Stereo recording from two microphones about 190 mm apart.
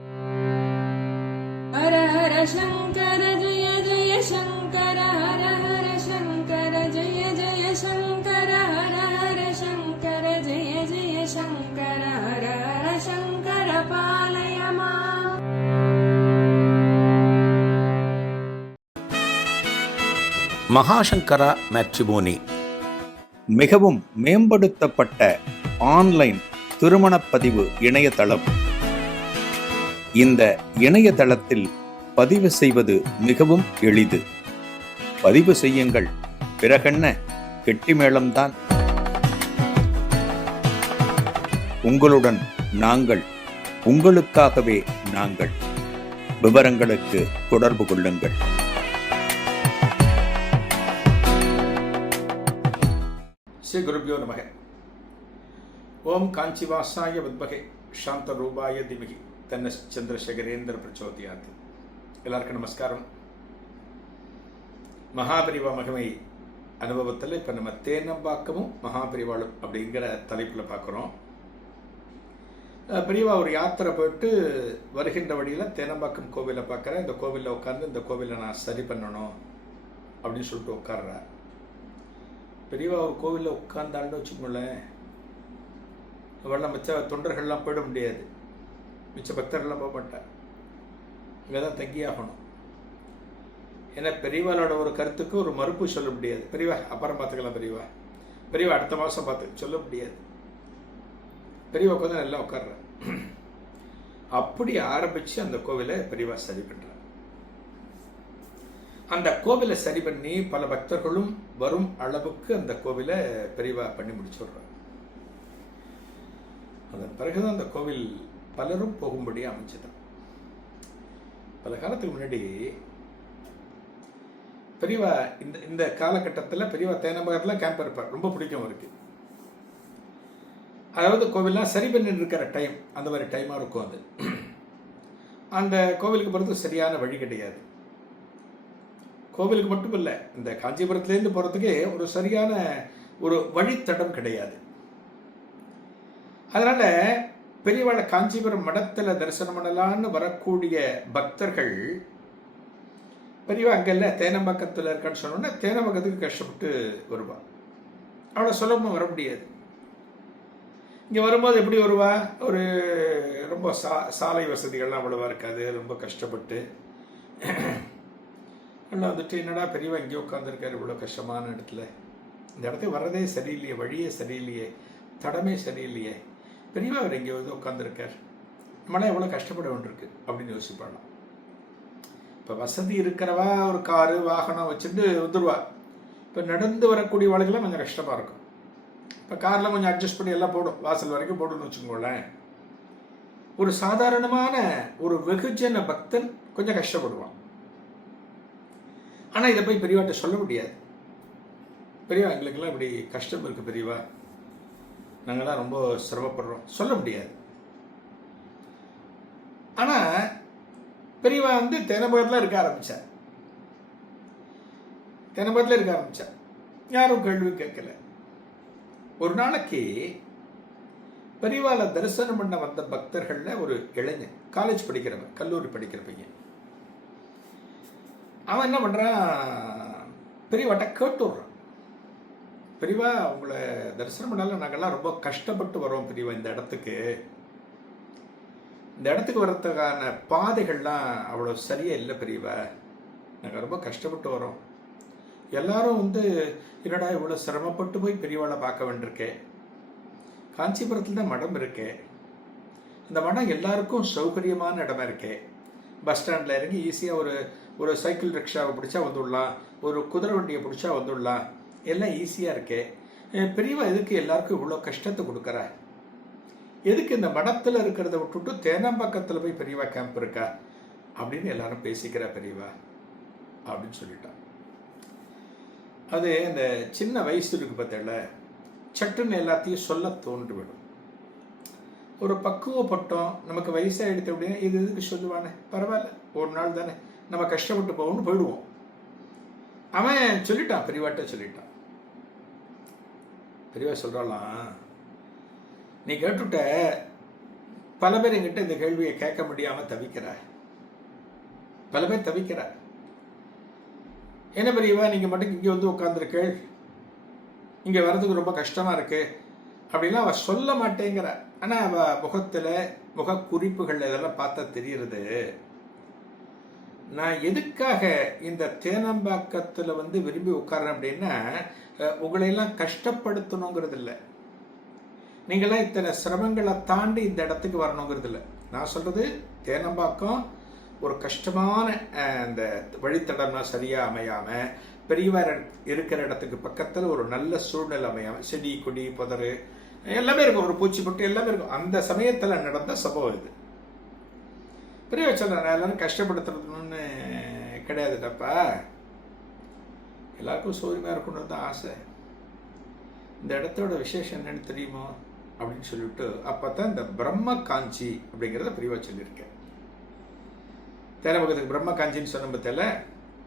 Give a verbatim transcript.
हर हर शंकर जय जय शंकर हर हर शंकर जय जय शंकर हर हर शंकर जय जय शंकर हर हर शंकर पालय माम्। மகாசங்கரா மேட்ரிமோனி மிகவும் மேம்படுத்தப்பட்ட ஆன்லைன் திருமணப்பதிவு இணையதளம். இந்த இணையதளத்தில் பதிவு செய்வது மிகவும் எளிது. பதிவு செய்யுங்கள், பிறகென்ன கெட்டிமேளம்தான். உங்களுடன் நாங்கள், உங்களுக்காகவே நாங்கள். விவரங்களுக்கு தொடர்பு கொள்ளுங்கள். ஸ்ரீ குருப்யோ நமக. ஓம் காஞ்சிவாசாய வித்மகே சாந்த ரூபாய திமகி தன்ன சந்திரசேகரேந்திர பிரச்சோதியாத். எல்லாருக்கும் நமஸ்காரம். மகாபரிவா மகிமை அனுபவத்தில் இப்போ நம்ம தேனம்பாக்கமும் மகாபரிவாளும் அப்படிங்கிற தலைப்பில் பார்க்குறோம். பெரியவா ஒரு யாத்திரை போயிட்டு வருகின்ற வழியில் தேனம்பாக்கம் கோவிலை பார்க்குறேன். இந்த கோவிலில் உட்காந்து இந்த கோவிலை நான் சரி பண்ணணும் அப்படின்னு சொல்லிட்டு உட்கார்றேன். பெரியவா ஒரு கோவிலில் உட்கார்ந்தாள்னு வச்சுக்கோங்களேன், அவெல்லாம் மிச்ச தொண்டர்கள்லாம் போயிட முடியாது, மிச்ச பக்தர்கள்லாம் போக மாட்டார், இங்கே தான் தங்கியாகணும். ஏன்னா பெரியவாளோட ஒரு கருத்துக்கு ஒரு மறுப்பு சொல்ல முடியாது. பெரியவா அப்புறம் பார்த்துக்கலாம், பெரியவா பெரியவா அடுத்த மாதம் பார்த்து சொல்ல முடியாது. பெரியவா உட்காந்து நல்லா உட்கார்றேன். அப்படி ஆரம்பித்து அந்த கோவிலை பெரியவா சரி பண்ணுறார். அந்த கோவிலை சரி பண்ணி பல பக்தர்களும் வரும் அளவுக்கு அந்த கோவிலை பெரியவா பண்ணி முடிச்சுடுறார். அதன் பிறகுதான் அந்த கோவில் பலரும் போகும்படி அமைச்சதான். பல காலத்துக்கு முன்னாடி பெரியவா இந்த இந்த காலகட்டத்தில் பெரியவா தேனம்பகத்தில் கேம்ப் இருப்பார். ரொம்ப பிடிக்கும் அவருக்கு. அதாவது கோவில்லாம் சரி பண்ணிட்டு இருக்கிற டைம், அந்த மாதிரி டைமாக இருக்கும் அது. அந்த கோவிலுக்கு போகிறதுக்கு சரியான வழி கிடையாது. கோவிலுக்கு மட்டும் இல்லை, இந்த காஞ்சிபுரத்துலேருந்து போகிறதுக்கே ஒரு சரியான ஒரு வழித்தடம் கிடையாது. அதனால் பெரியவாளை காஞ்சிபுரம் மடத்தில் தரிசனம் பண்ணலான்னு வரக்கூடிய பக்தர்கள் பெரியவா அங்கல்ல தேனம்பாக்கத்தில் இருக்கான்னு சொன்னோன்னா தேனம்பாக்கத்துக்கு கஷ்டப்பட்டு வருவாள். அவ்வளோ சுலபமாக வர முடியாது. இங்கே வரும்போது எப்படி வருவா? ஒரு ரொம்ப சா சாலை வசதிகள்லாம் அவ்வளோவா இருக்காது. ரொம்ப கஷ்டப்பட்டு எல்லாம் வந்துட்டு என்னடா பெரியவா இங்கே உட்காந்துருக்காரு இவ்வளோ கஷ்டமான இடத்துல, இந்த இடத்துக்கு வர்றதே சரியில்லையே, வழியே சரியில்லையே, தடமே சரியில்லையே, பெரியவா அவர் எங்கே வந்து உட்காந்துருக்கார், நம்மளாம் எவ்வளோ கஷ்டப்பட வேண்டியிருக்கு அப்படின்னு யோசிப்பாடலாம். இப்போ வசதி இருக்கிறவா ஒரு காரு வாகனம் வச்சுட்டு வந்துடுவா. இப்போ நடந்து வரக்கூடிய வாழ்க்கைலாம் கொஞ்சம் கஷ்டமாக இருக்கும். இப்போ காரில் கொஞ்சம் அட்ஜஸ்ட் பண்ணி எல்லாம் போடும், வாசல் வரைக்கும் போடுன்னு வச்சுக்கோங்களேன். ஒரு சாதாரணமான ஒரு வெகுஜன பக்தன் கொஞ்சம் கஷ்டப்படுவான். ஆனால் இதை போய் பெரியவாட்ட சொல்ல முடியாது. பெரியவா எங்களுக்கெல்லாம் இப்படி கஷ்டம் இருக்குது பெரியவா, நாங்கள்லாம் ரொம்ப சிரமப்படுறோம், சொல்ல முடியாது. ஆனால் பெரியவா வந்து தேனம்பகத்தில் இருக்க ஆரம்பித்தார். தேனம்பகத்தில் இருக்க ஆரம்பித்தார், யாரும் கேள்வி கேட்கல. ஒரு நாளைக்கு பெரியவாளை தரிசனம் பண்ண வந்த பக்தர்களில் ஒரு இளைஞன், காலேஜ் படிக்கிறவன், கல்லூரி படிக்கிற பையன், அவன் என்ன பண்ணுறான், பெரியவாட்ட கேட்டு விடுறான். பெரியவா உங்களை தரிசனம் பண்ணாலும் நாங்கள்லாம் ரொம்ப கஷ்டப்பட்டு வரோம் பெரியவா, இந்த இடத்துக்கு இந்த இடத்துக்கு வர்றதுக்கான பாதைகள்லாம் அவ்வளோ சரியா இல்லை பெரியவா, நாங்கள் ரொம்ப கஷ்டப்பட்டு வரோம். எல்லாரும் வந்து என்னடா இவ்வளோ சிரமப்பட்டு போய் பெரியவாளை பார்க்க வேண்டியிருக்கேன். காஞ்சிபுரத்தில் தான் மடம் இருக்கே, இந்த மடம் எல்லாருக்கும் சௌகரியமான இடமா இருக்கே. பஸ் ஸ்டாண்டில் இறங்கி ஈஸியாக ஒரு ஒரு சைக்கிள் ரிக்ஷாவை பிடிச்சா வந்துடலாம், ஒரு குதிரை வண்டியை பிடிச்சா வந்துடலாம், எல்லாம் ஈஸியாக இருக்கே. பெரியவா எதுக்கு எல்லாருக்கும் இவ்வளோ கஷ்டத்தை கொடுக்குற? எதுக்கு இந்த மடத்தில் இருக்கிறத விட்டுட்டு தேனம்பக்கத்தில் போய் பெரியவா கேம்ப் இருக்கா அப்படின்னு எல்லாரும் பேசிக்கிறா பெரியவா அப்படின்னு சொல்லிட்டான். அது இந்த சின்ன வயசு இருக்கு பார்த்தல, சட்டுன்னு எல்லாத்தையும் சொல்ல தோன்று விடும். ஒரு பக்குவப்பட்டோம், நமக்கு வயசாகிடுது அப்படின்னா இது எதுக்கு சொல்லுவானே, பரவாயில்ல ஒரு நாள் தானே நம்ம கஷ்டப்பட்டு போவோம்னு போயிடுவோம். அவன் சொல்லிட்டான், பெரியவாட்ட சொல்லிட்டான். பெரியவா சொல்றாலாம், நீ கேட்டுட்ட பல பேர் என்கிட்ட இந்த கேள்வியை கேட்க முடியாம தவிக்கிற, பல பேர் தவிக்கிற. என்ன பெரியவா நீங்க மட்டும் இங்கே வந்து உட்காந்துருக்க, இங்க வர்றதுக்கு ரொம்ப கஷ்டமா இருக்கு அப்படின்லாம் அவ சொல்ல மாட்டேங்கிற. ஆனா அவ முகத்துல முக குறிப்புகள் இதெல்லாம் பார்த்தா தெரியுறது, நான் எதுக்காக இந்த தேனம்பாக்கத்தில் வந்து விரும்பி உட்கார்றேன் அப்படின்னா உங்களையெல்லாம் கஷ்டப்படுத்தணுங்கிறது இல்லை, நீங்களாம் இத்தனை சிரமங்களை தாண்டி இந்த இடத்துக்கு வரணுங்கிறது இல்லை. நான் சொல்றது தேனம்பாக்கம் ஒரு கஷ்டமான இந்த வழித்தடம்னா சரியா அமையாம, பெரியவா இருக்கிற இடத்துக்கு பக்கத்தில் ஒரு நல்ல சூழ்நிலை அமையாம, செடி கொடி புதரு எல்லாமே இருக்கும், ஒரு பூச்சி பொட்டு எல்லாமே இருக்கும். அந்த சமயத்தில் நடந்த சம்பவம் இது. பெரியவா சொல்றேன், எல்லாரும் கஷ்டப்படுத்துறதுன்னு கிடையாதுட்டப்பா, எல்லாருக்கும் சௌரியமாக இருக்கணும்னு தான் ஆசை. இந்த இடத்தோட விசேஷம் என்னன்னு தெரியுமோ அப்படின்னு சொல்லிவிட்டு அப்போ தான் இந்த பிரம்ம காஞ்சி அப்படிங்கிறத பெரியவா சொல்லியிருக்கேன். தேனம்பகத்துக்கு பிரம்ம காஞ்சின்னு சொன்ன பத்தில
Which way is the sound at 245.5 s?
10° left (ahead or behind).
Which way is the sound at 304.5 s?
10° left (ahead or behind).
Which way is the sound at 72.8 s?
10° left (ahead or behind).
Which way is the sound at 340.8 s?
10° left (ahead or behind).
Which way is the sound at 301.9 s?
10° left (ahead or behind).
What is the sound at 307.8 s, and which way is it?
Speech, 10° left (ahead or behind).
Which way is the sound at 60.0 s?
10° left (ahead or behind).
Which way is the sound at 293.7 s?
10° left (ahead or behind).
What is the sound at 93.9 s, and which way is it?
A man's voice, 10° left (ahead or behind).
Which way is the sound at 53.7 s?
5° left (ahead or behind).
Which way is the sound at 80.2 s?
10° left (ahead or behind).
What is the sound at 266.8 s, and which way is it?
A man's voice, 10° left (ahead or behind).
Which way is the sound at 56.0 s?
5° left (ahead or behind).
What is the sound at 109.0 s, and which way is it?
A man's voice, 10° left (ahead or behind).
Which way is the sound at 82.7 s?
10° left (ahead or behind).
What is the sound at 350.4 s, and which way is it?
Speech, 5° left (ahead or behind).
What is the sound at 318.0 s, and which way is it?
Speech, 10° left (ahead or behind).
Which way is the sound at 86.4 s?
10° left (ahead or behind).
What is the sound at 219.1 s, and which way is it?
Speech, 10° left (ahead or behind).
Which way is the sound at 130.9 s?
10° left (ahead or behind).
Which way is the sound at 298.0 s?
10° left (ahead or behind).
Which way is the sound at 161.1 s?
10° left (ahead or behind).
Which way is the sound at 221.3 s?
10° left (ahead or behind).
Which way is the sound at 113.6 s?
10° left (ahead or behind).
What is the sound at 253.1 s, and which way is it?
A man's voice, 10° left (ahead or behind).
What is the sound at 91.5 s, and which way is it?
A man's voice, 10° left (ahead or behind).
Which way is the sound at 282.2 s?
10° left (ahead or behind).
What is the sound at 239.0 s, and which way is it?
A man's voice, 10° left (ahead or behind).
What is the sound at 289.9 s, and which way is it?
Speech, 10° left (ahead or behind).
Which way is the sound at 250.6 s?
10° left (ahead or behind).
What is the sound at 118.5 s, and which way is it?
Speech, 10° left (ahead or behind).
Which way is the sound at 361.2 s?
10° left (ahead or behind).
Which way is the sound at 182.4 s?
10° left (ahead or behind).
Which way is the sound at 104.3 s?
10° left (ahead or behind).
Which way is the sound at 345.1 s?
10° left (ahead or behind).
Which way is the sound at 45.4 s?
Centre (ahead or behind).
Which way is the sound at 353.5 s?
5° left (ahead or behind).